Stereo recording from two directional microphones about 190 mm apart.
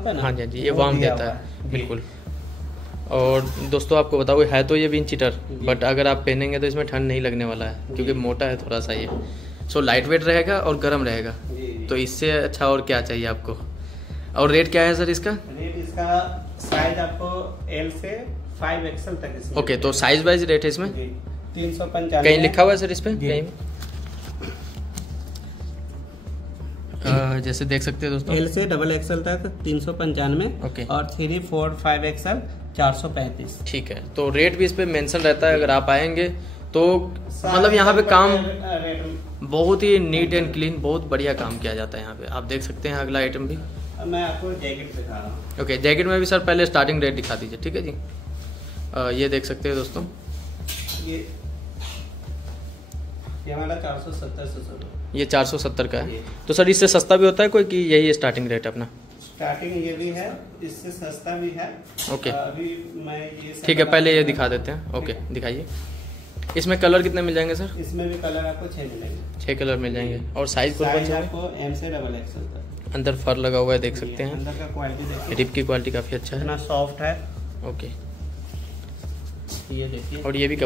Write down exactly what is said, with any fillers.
हाँ जी जी, ये वार्म देता है बिल्कुल। और दोस्तों आपको बताओ है तो ये विंड चीटर, बट अगर आप पहनेंगे तो इसमें ठंड नहीं लगने वाला है क्योंकि मोटा है थोड़ा सा ये। सो लाइट वेट रहेगा और गर्म रहेगा, तो इससे अच्छा और क्या चाहिए आपको। और रेट क्या है सर इसका? रेट इसका साइज आपको एल से फाइव एक्सएल तक है। ओके, तो साइज वाइज रेट है इसमें तीन सौ पंचानवे। कहीं लिखा हुआ है सर इस पे कहीं? आ, जैसे देख सकते हैं दोस्तों, एल से डबल एक्सएल तक तीन सौ पंचानवे। ओके, और थ्री फोर फाइव एक्सएल चार सौ पैंतीस। ठीक है, तो रेट भी इस पे मेंशन रहता है। अगर आप आएंगे तो मतलब यहाँ पे काम बहुत ही नीट एंड क्लीन, बहुत बढ़िया काम किया जाता है यहाँ पे। आप देख सकते हैं अगला आइटम भी मैं आपको जैकेट दिखा रहा हूँ। ओके, जैकेट में भी सर पहले स्टार्टिंग रेट दिखा दीजिए। ठीक है जी, आ, ये देख सकते हैं दोस्तों, ये ये हमारा चार सौ सत्तर से ये चार सौ सत्तर का है। तो सर इससे सस्ता भी होता है कोई कि यही है स्टार्टिंग रेट अपना? स्टार्टिंग ये भी है, इससे सस्ता भी है। ओके, अभी मैं ये ठीक है, पहले ये दिखा देते हैं। ओके, दिखाइए। इसमें कलर कितने मिल जाएंगे सर? इसमें भी कलर आपको छह मिलेंगे। छह कलर मिल जाएंगे। और साइज कौन सा है आपको? एम से डबल एक्सएल तक। अंदर फर लगा हुआ है, देख सकते हैं। अंदर का क्वालिटी देखिए, रिप की क्वालिटी काफी अच्छा है, सॉफ्ट है। ओके, ये देखिए। और ये भी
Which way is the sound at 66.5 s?
Centre (ahead or behind).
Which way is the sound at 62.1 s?
Centre (ahead or behind).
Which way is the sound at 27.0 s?
Centre (ahead or behind).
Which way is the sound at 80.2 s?
5° left (ahead or behind).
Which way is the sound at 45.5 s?
Centre (ahead or behind).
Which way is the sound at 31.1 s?
30° left (ahead or behind).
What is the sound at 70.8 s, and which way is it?
Speech, 20° left (ahead or behind).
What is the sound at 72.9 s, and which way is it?
Speech, 5° left (ahead or behind).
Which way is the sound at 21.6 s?
25° left (ahead or behind).